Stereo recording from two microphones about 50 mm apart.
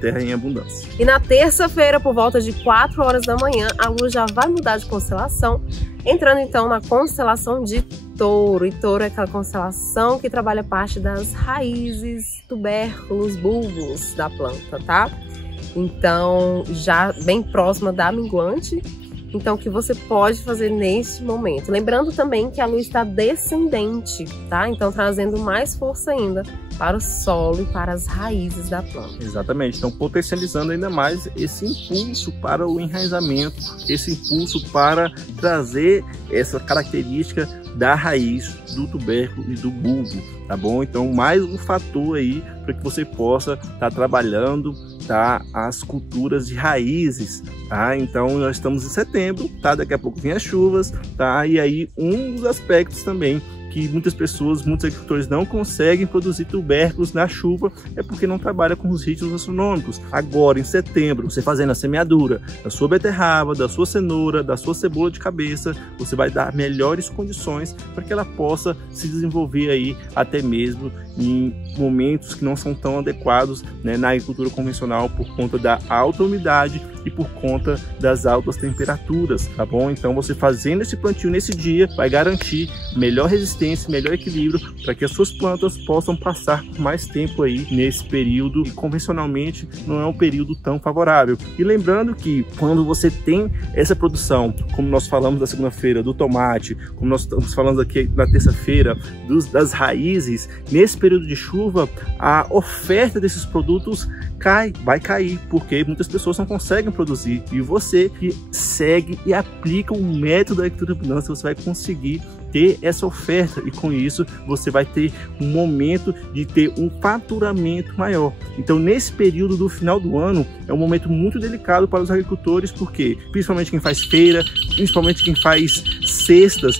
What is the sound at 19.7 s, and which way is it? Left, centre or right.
Speech, left.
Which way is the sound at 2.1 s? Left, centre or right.
Left.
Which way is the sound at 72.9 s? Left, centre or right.
Right.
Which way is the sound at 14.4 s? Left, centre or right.
Left.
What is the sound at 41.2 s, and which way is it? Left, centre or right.
Speech, right.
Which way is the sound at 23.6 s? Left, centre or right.
Centre.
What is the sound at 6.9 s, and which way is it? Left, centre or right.
Speech, left.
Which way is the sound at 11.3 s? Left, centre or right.
Centre.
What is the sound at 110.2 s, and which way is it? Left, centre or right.
Speech, right.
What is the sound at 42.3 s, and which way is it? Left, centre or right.
Speech, right.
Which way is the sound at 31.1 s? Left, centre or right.
Right.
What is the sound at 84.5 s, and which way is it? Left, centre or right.
Speech, centre.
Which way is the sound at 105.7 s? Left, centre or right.
Right.